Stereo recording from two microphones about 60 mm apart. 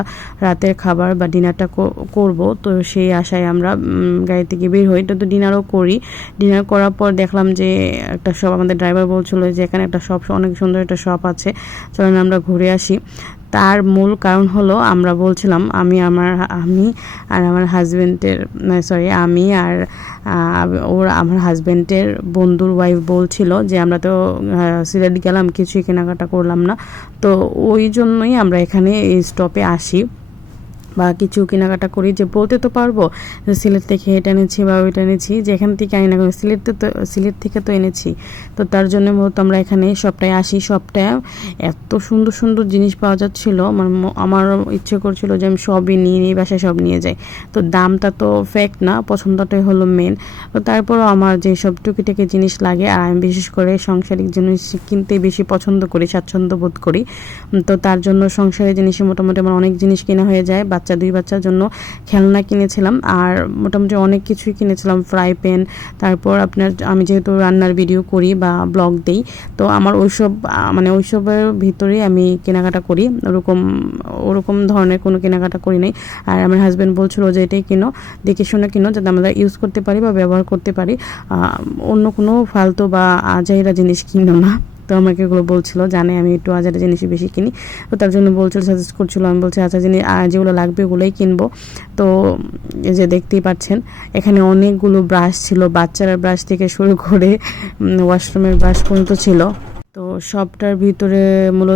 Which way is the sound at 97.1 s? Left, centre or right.
Left.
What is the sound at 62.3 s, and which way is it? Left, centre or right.
Speech, left.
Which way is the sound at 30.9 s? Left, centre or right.
Left.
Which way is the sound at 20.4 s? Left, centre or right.
Left.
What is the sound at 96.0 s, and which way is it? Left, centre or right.
Speech, left.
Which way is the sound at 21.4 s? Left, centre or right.
Left.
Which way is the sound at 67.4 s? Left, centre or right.
Left.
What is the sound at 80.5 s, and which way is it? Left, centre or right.
Speech, left.